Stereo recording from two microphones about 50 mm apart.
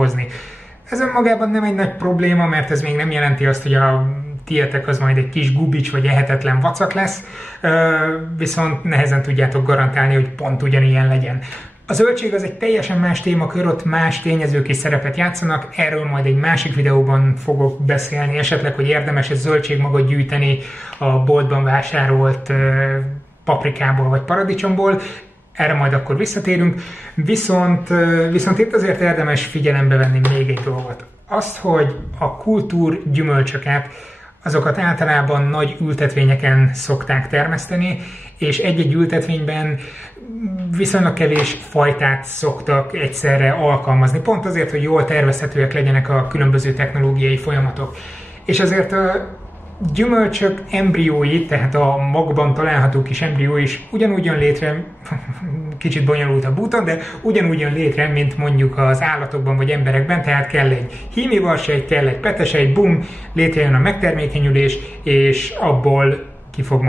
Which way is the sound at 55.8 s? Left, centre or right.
Centre.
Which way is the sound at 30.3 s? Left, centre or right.
Left.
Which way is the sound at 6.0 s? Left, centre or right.
Centre.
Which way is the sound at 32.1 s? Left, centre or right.
Centre.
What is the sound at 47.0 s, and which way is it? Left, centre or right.
Speech, centre.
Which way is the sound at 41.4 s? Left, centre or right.
Centre.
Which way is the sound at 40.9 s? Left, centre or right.
Left.